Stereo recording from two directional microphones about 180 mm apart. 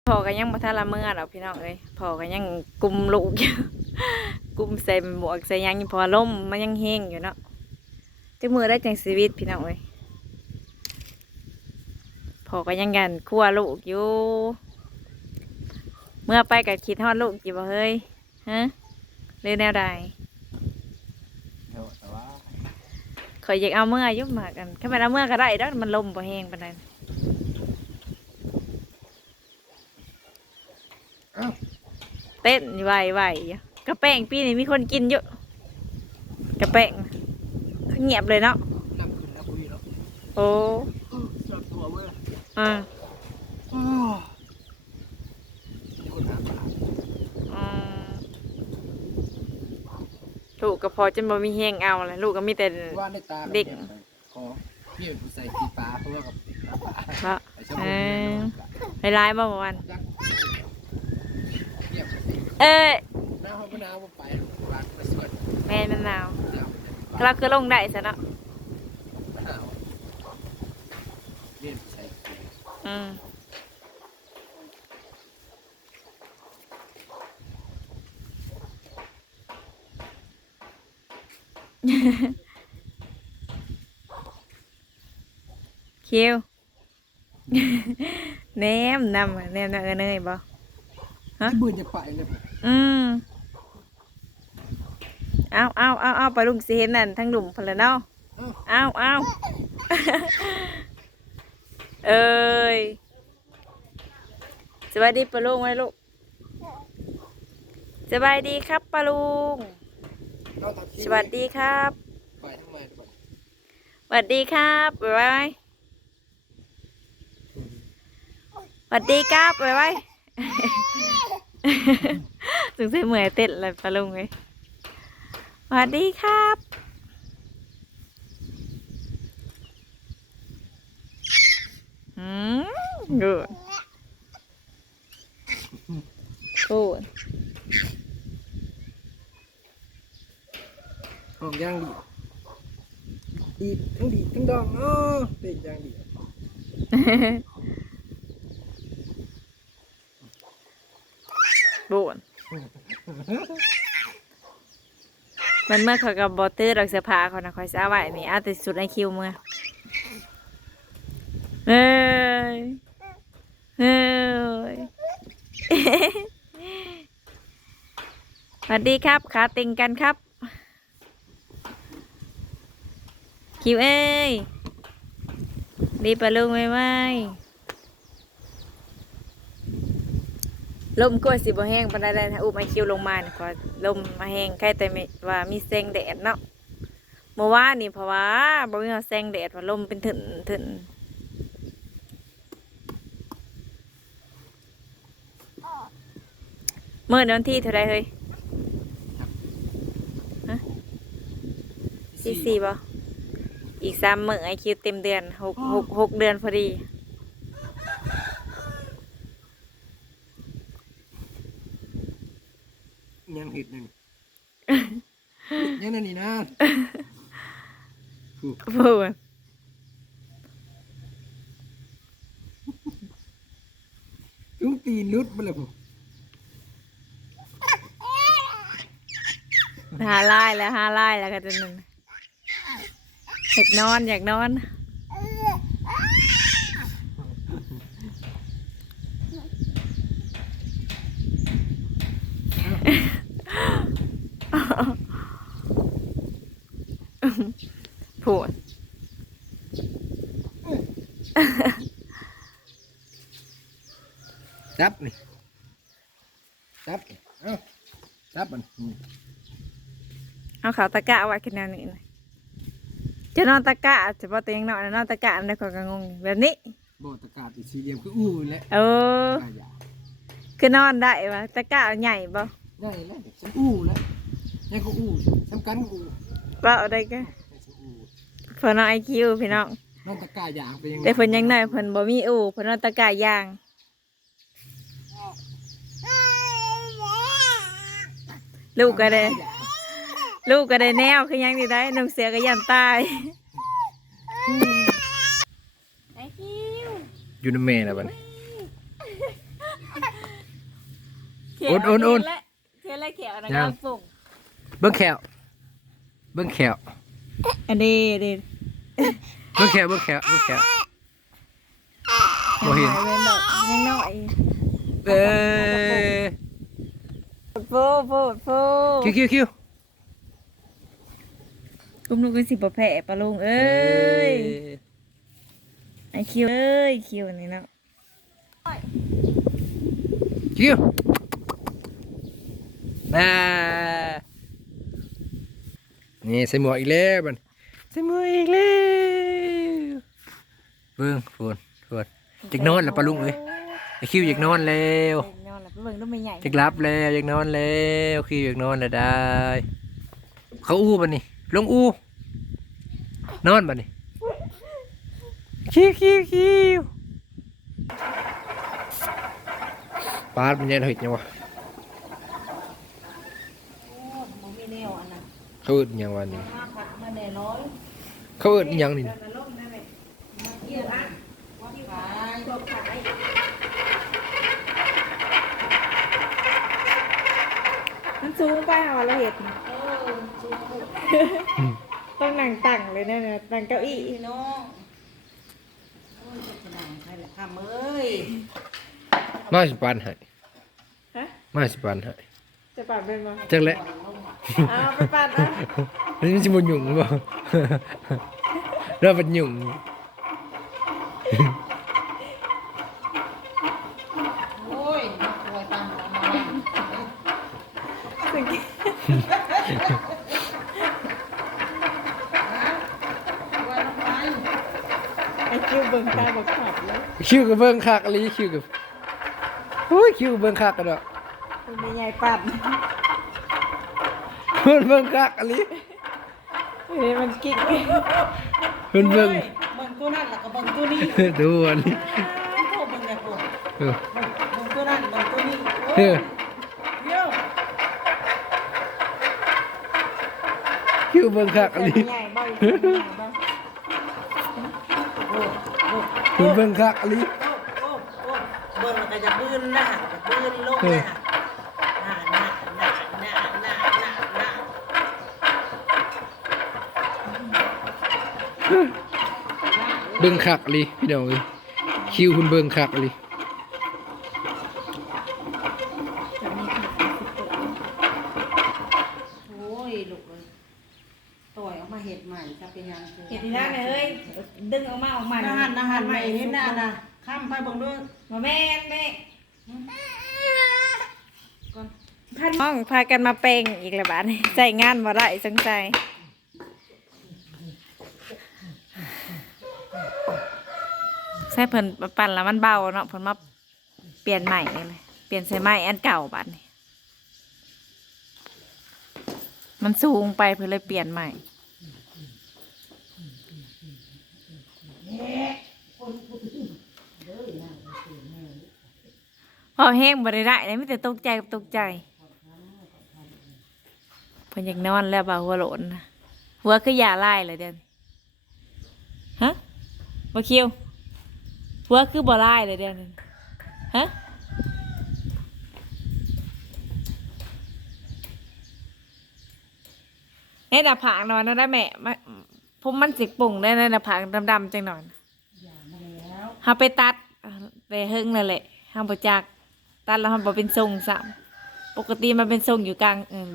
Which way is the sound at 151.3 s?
20° right (ahead or behind).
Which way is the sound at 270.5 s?
15° right (ahead or behind).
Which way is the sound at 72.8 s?
5° right (ahead or behind).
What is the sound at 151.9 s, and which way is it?
Chicken, 10° right (ahead or behind).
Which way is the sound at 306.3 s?
5° right (ahead or behind).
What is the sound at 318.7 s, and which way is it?
Speech, 25° right (ahead or behind).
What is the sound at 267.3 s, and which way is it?
Speech, 30° right (ahead or behind).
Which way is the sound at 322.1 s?
75° right (ahead or behind).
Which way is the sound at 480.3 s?
50° left (ahead or behind).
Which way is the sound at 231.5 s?
20° right (ahead or behind).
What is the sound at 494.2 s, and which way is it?
Speech, 15° right (ahead or behind).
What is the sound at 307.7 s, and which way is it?
Speech, 40° left (ahead or behind).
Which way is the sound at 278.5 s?
10° right (ahead or behind).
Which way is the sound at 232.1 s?
20° right (ahead or behind).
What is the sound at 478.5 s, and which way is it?
Speech, 45° left (ahead or behind).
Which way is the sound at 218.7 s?
5° right (ahead or behind).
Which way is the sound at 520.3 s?
35° right (ahead or behind).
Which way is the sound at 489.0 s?
Centre (ahead or behind).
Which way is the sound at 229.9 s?
5° right (ahead or behind).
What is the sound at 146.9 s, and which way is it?
Speech, 15° right (ahead or behind).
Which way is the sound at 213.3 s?
10° right (ahead or behind).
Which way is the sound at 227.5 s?
25° right (ahead or behind).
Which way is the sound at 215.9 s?
20° right (ahead or behind).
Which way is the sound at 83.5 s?
30° right (ahead or behind).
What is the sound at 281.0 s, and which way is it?
Speech, 10° right (ahead or behind).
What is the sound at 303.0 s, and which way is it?
A woman's voice, 30° right (ahead or behind).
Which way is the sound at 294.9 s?
15° right (ahead or behind).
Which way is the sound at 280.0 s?
25° right (ahead or behind).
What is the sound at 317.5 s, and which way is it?
Boat, 20° right (ahead or behind).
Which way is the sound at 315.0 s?
Centre (ahead or behind).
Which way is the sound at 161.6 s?
10° right (ahead or behind).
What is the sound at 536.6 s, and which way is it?
A woman's voice, 25° right (ahead or behind).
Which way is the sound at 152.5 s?
15° right (ahead or behind).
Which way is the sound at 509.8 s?
15° right (ahead or behind).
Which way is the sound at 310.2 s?
30° right (ahead or behind).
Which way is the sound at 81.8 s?
Centre (ahead or behind).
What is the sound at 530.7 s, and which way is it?
Speech, 35° right (ahead or behind).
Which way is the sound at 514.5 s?
10° right (ahead or behind).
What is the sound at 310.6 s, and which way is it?
Baby cry, 30° right (ahead or behind).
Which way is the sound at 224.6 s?
15° right (ahead or behind).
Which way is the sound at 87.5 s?
5° right (ahead or behind).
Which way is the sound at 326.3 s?
85° right.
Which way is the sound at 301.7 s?
Centre (ahead or behind).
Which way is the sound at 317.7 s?
40° right (ahead or behind).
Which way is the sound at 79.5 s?
15° right (ahead or behind).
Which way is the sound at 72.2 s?
20° right (ahead or behind).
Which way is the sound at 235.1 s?
20° right (ahead or behind).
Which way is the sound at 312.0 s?
25° right (ahead or behind).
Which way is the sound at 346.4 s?
Centre (ahead or behind).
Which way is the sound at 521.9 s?
35° right (ahead or behind).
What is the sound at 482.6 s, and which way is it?
A woman's voice, 5° right (ahead or behind).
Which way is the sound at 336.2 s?
Centre (ahead or behind).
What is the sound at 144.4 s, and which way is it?
Speech, 10° right (ahead or behind).